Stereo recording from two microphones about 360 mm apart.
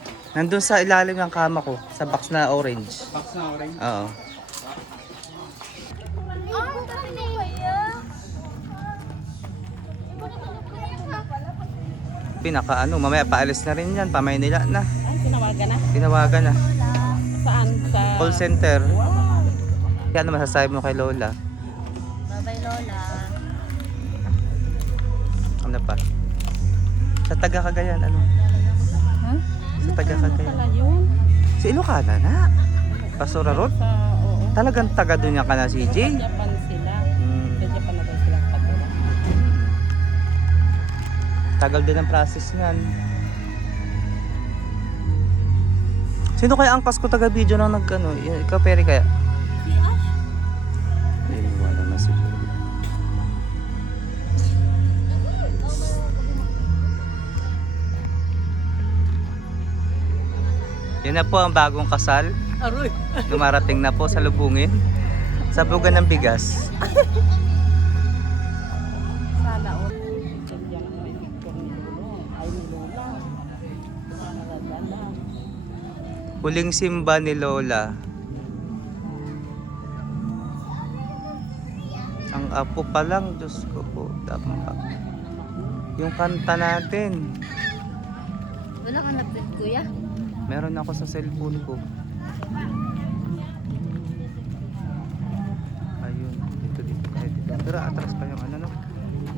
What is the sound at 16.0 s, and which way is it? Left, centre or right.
Speech, centre.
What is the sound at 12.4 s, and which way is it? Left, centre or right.
Speech, centre.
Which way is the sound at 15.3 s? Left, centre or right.
Centre.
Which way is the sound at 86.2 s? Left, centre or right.
Centre.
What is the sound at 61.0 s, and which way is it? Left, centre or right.
Speech, centre.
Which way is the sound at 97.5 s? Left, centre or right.
Centre.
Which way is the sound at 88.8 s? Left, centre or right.
Left.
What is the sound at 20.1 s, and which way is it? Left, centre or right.
Speech, centre.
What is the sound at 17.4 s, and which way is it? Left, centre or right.
Music, centre.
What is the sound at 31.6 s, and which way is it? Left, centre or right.
Speech, centre.